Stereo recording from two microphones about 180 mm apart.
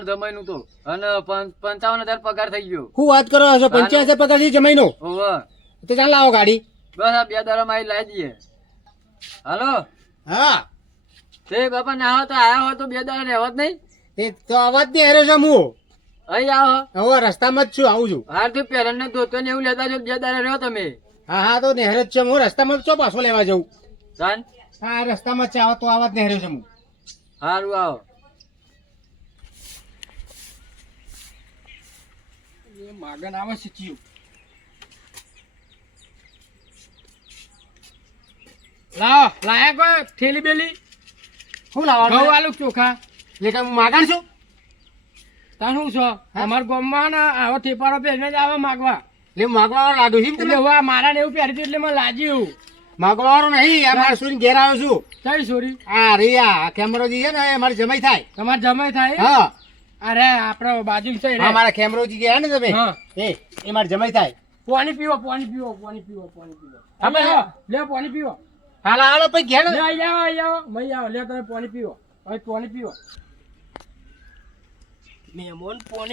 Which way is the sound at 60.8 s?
40° right (ahead or behind).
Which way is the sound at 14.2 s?
25° left (ahead or behind).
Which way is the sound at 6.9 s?
Centre (ahead or behind).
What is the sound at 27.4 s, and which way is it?
Speech, 5° left (ahead or behind).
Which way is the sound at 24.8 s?
45° left (ahead or behind).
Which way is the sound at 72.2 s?
35° right (ahead or behind).